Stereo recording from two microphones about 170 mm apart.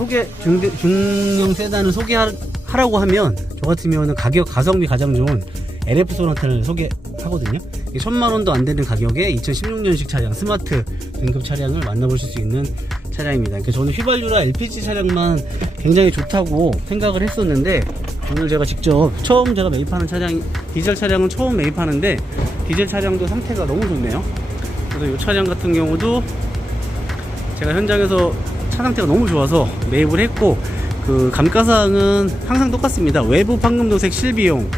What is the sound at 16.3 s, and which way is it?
Speech, 25° right (ahead or behind).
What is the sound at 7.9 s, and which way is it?
Speech, 25° right (ahead or behind).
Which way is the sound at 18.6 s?
35° right (ahead or behind).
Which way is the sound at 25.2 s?
5° right (ahead or behind).